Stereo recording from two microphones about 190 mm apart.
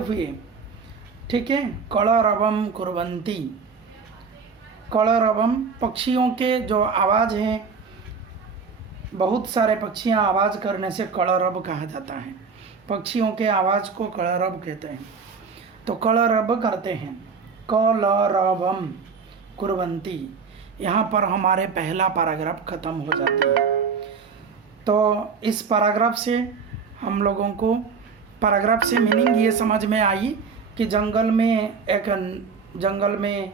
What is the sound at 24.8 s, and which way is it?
Speech, 20° right (ahead or behind).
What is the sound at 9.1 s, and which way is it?
Speech, 25° right (ahead or behind).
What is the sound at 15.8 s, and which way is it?
Speech, 30° right (ahead or behind).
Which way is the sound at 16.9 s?
25° right (ahead or behind).